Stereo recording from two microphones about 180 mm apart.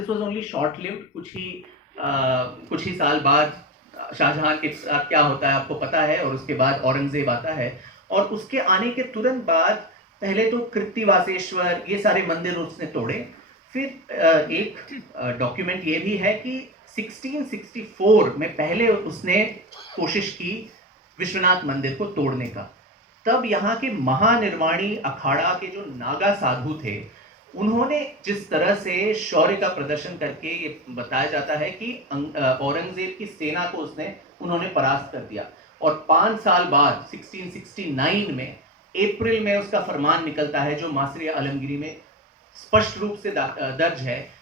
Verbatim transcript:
This was only short lived, कुछ ही आ, कुछ ही साल बाद शाहजहां के साथ क्या होता है आपको पता है, और उसके बाद औरंगजेब आता है, और उसके आने के तुरंत बाद पहले तो कृत्तिवासेश्वर ये सारे मंदिर उसने तोड़े। फिर एक डॉक्यूमेंट ये भी है कि सोलह सौ चौंसठ में पहले उसने कोशिश की विश्वनाथ मंदिर को तोड़ने का। तब यहाँ के महानिर्वाणी अखाड़ा के जो नागा साधु थे, उन्होंने जिस तरह से शौर्य का प्रदर्शन करके ये बताया जाता है कि औरंगजेब की सेना को उसने उन्होंने परास्त कर दिया, और पाँच साल बाद सोलह सौ उनहत्तर में अप्रैल में उसका फरमान निकलता है जो मासरे आलमगीरी में स्पष्ट रूप से दर्ज है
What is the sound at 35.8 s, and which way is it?
A man's voice, 45° right (ahead or behind).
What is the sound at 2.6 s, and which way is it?
Speech, 45° right (ahead or behind).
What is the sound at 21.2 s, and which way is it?
Speech, 45° right (ahead or behind).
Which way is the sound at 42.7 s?
50° right (ahead or behind).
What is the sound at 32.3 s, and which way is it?
A man's voice, 45° right (ahead or behind).